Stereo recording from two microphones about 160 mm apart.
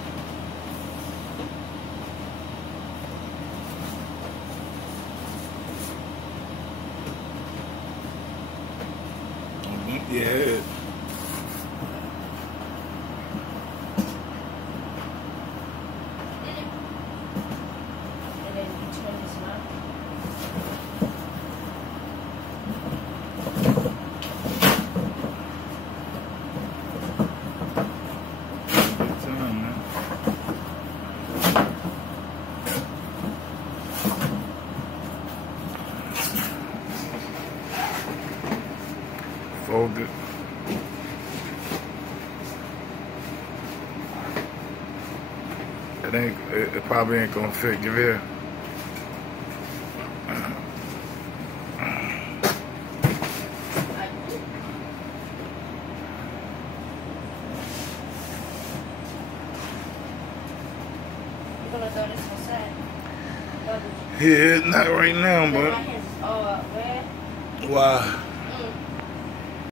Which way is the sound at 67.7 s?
35° right (ahead or behind).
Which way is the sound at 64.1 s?
25° right (ahead or behind).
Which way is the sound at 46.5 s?
20° right (ahead or behind).